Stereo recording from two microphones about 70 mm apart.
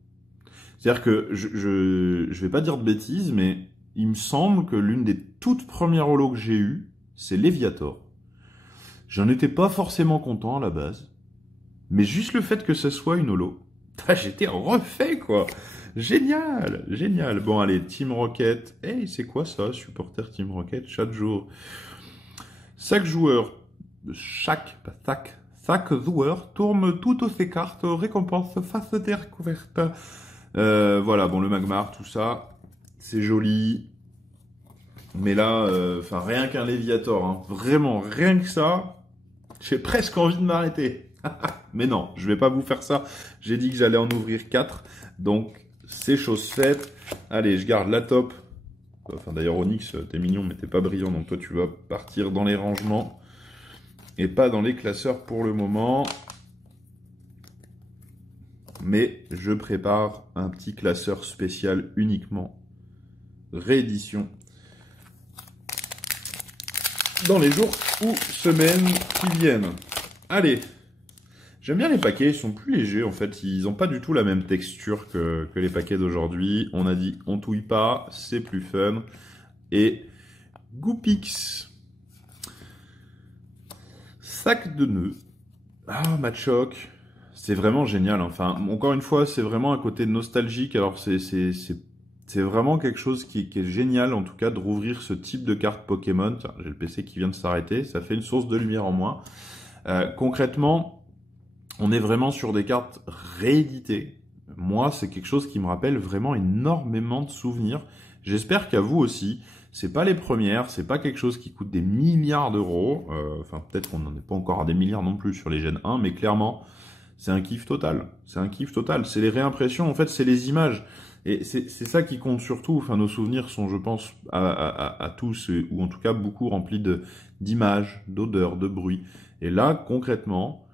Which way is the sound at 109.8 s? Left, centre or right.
Right.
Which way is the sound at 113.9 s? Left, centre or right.
Right.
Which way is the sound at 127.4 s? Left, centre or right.
Centre.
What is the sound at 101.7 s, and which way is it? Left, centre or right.
Speech, right.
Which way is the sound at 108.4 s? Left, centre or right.
Right.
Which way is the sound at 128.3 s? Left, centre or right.
Right.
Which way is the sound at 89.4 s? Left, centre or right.
Right.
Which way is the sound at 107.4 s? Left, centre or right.
Right.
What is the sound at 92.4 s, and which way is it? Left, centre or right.
Speech, right.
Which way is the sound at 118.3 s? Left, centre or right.
Right.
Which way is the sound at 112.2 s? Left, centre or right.
Right.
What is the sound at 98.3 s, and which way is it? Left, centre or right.
Speech, right.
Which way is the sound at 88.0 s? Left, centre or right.
Right.